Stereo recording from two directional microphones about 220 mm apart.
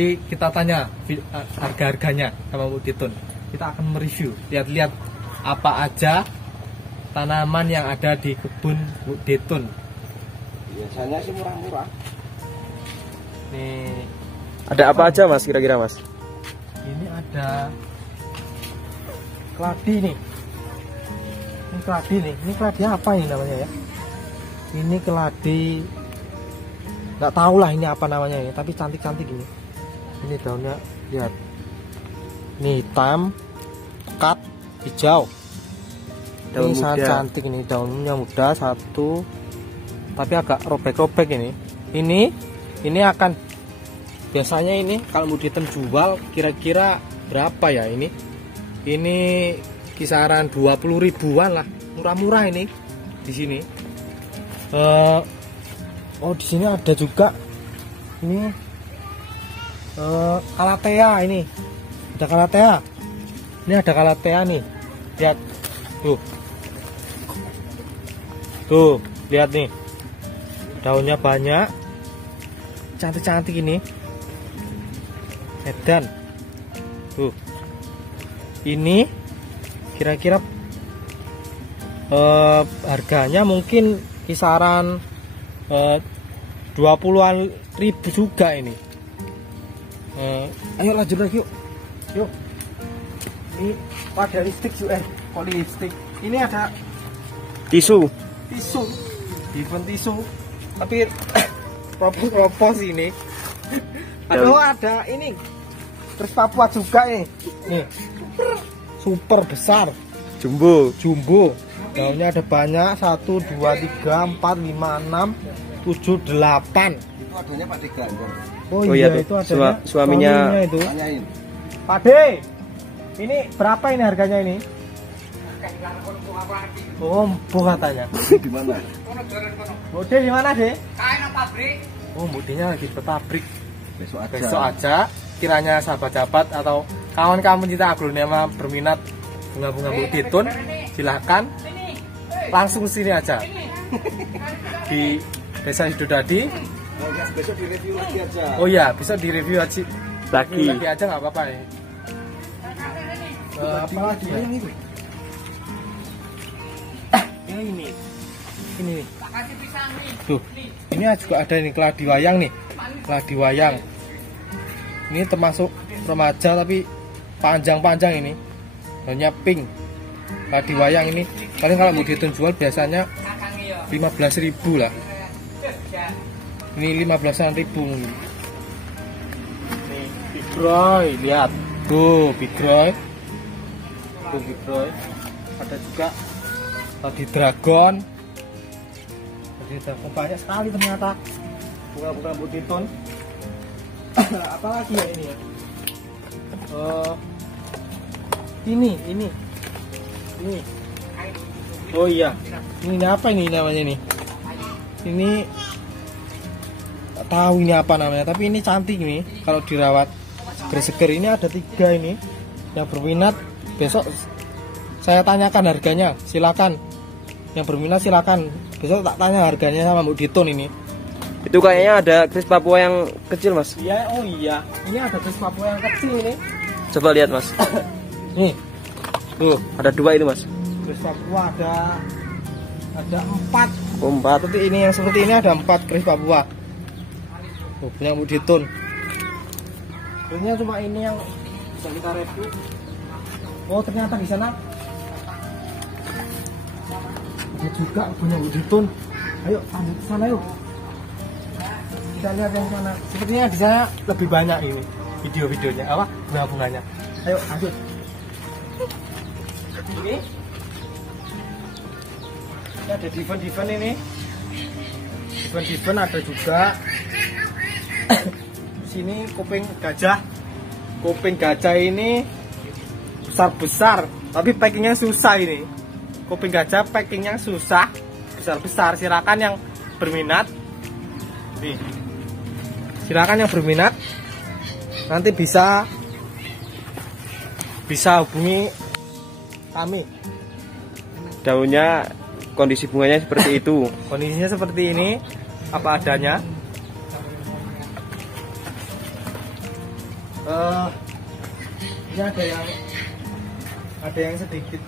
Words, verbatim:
Kita tanya harga-harganya sama Bu Titun. Kita akan mereview, lihat-lihat apa aja tanaman yang ada di kebun Bu Titun. Biasanya sih murah-murah. Nih, ada apa aja Mas kira-kira Mas? Ini ada keladi nih. Ini keladi nih. Ini keladi apa ini namanya ya? Ini keladi, nggak tahu lah ini apa namanya ya, tapi cantik-cantik ini. Ini daunnya, lihat. Ini hitam, pekat, hijau. Daun ini muda. Sangat cantik ini, daunnya muda satu, tapi agak robek-robek ini. Ini, ini akan biasanya ini kalau mau dijual kira-kira berapa ya ini? Ini kisaran dua puluh ribuan lah, murah-murah ini di sini. Uh, oh di sini ada juga ini. Uh, Calathea ini, ada Calathea, ini ada Calathea nih, lihat tuh, tuh lihat nih, daunnya banyak, cantik-cantik ini, edan, tuh, ini kira-kira uh, harganya mungkin kisaran uh, dua puluhan ribu juga ini. Uh, ayo lanjut lagi yuk, yuk. Ini pada listrik eh polistik. Ini ada tisu, tisu, even tisu. Tapi propos-propos ini. Aduh ada ini Kris Papua juga nih. Nih super besar, jumbo, jumbo. Daunnya ada banyak, satu, dua, tiga, empat, lima, enam, tujuh, delapan. Itu adanya Pak Tiga. Oh, oh iya, itu ada suaminya, suaminya itu. Pak D, ini berapa ini harganya ini? Oh, Bu katanya. Gimana? Bu D di mana deh? Pabrik. Oh, Budinya lagi ke pabrik. Besok aja. Besok aja. Kiranya sahabat-sahabat atau kawan-kawan pencinta aglonema berminat bunga-bunga Bu Titun, silahkan langsung sini aja di Desa Sidodadi. Besok di review lagi aja. Oh iya, bisa di review aja lagi. Lagi aja nggak apa-apa ya. Uh, apa lagi ya? Ini ini ini ini nih. Tuh, ini juga ada ini keladi wayang nih. Keladi wayang. Ini termasuk remaja tapi panjang-panjang ini. Hanya pink. Padi wayang ini paling kalau mau dihitung jual biasanya lima belas ribu lah. Ini lima belasan ribu. Nih, bigroy, lihat. Tuh, bigroy. Tuh, bigroy. Ada juga padi dragon. Padi dragon banyak sekali ternyata. Bunga-bunga buditon. Apalagi ya ini ya? Uh, ini, ini. Ini. Oh iya. Ini apa ini namanya nih? Ini tak tahu ini apa namanya, tapi ini cantik nih kalau dirawat seger-seger. Ini ada tiga ini. Yang berminat besok saya tanyakan harganya, silakan. Yang berminat silakan. Besok tak tanya harganya sama Mbak Diton ini. Itu kayaknya ada kris Papua yang kecil, Mas. Iya, oh iya. Ini ada kris Papua yang kecil ini. Coba lihat, Mas. Nih. Tuh, ada dua itu, Mas. Kris Papua ada ada empat. Oh, empat. Seperti ini, yang seperti ini ada empat kris Papua. Oh, punya Mbak Diton. Sebenarnya cuma ini yang bisa kita review. Oh, ternyata di sana ada juga punya Mbak Diton. Ayo, lanjut ke sana yuk. Kita lihat yang mana. Sepertinya di sana lebih banyak ini video-videonya, apa? Bunga-bunganya. Ayo, lanjut. Ini. Ini ada diven-diven ini. Diven-diven ada juga. Sini kuping gajah. Kuping gajah ini besar-besar, tapi packingnya susah ini. Kuping gajah packingnya susah, besar-besar. Silakan yang berminat. Nih. Silakan yang berminat. Nanti bisa bisa hubungi kami. Daunnya kondisi bunganya seperti itu. Kondisinya seperti ini, apa adanya. Uh, ini ada yang ada yang sedikit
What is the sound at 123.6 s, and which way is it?
Speech, 10° left (ahead or behind).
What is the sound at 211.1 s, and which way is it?
Speech, 35° left (ahead or behind).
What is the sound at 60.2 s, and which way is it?
Speech, 30° left (ahead or behind).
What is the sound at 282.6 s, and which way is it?
Speech, 10° right (ahead or behind).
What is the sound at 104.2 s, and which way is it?
Speech, 45° left (ahead or behind).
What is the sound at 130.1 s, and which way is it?
Speech, centre (ahead or behind).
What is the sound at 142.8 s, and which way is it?
Speech, 10° left (ahead or behind).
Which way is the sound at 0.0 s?
5° left (ahead or behind).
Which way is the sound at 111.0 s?
40° left (ahead or behind).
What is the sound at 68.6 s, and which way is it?
Speech, 25° left (ahead or behind).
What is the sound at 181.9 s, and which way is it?
Speech, 30° left (ahead or behind).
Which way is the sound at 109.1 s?
35° left (ahead or behind).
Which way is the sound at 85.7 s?
35° left (ahead or behind).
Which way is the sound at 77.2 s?
35° left (ahead or behind).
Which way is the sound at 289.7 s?
15° right (ahead or behind).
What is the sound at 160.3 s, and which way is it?
Speech, 35° left (ahead or behind).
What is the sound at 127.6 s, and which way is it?
Speech, 15° left (ahead or behind).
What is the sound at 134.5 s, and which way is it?
Speech, 10° left (ahead or behind).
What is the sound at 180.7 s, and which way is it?
Speech, 20° left (ahead or behind).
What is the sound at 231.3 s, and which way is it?
Speech, 35° left (ahead or behind).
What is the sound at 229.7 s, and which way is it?
Speech, 10° left (ahead or behind).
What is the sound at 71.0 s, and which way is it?
Speech, 35° left (ahead or behind).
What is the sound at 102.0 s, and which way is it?
Speech, 40° left (ahead or behind).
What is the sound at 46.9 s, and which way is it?
Speech, 35° left (ahead or behind).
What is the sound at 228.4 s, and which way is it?
Speech, 20° left (ahead or behind).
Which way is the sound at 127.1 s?
Centre (ahead or behind).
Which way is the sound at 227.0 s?
Centre (ahead or behind).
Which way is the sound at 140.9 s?
10° left (ahead or behind).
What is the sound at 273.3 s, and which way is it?
Speech, 10° right (ahead or behind).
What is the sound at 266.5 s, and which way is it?
Speech, 15° left (ahead or behind).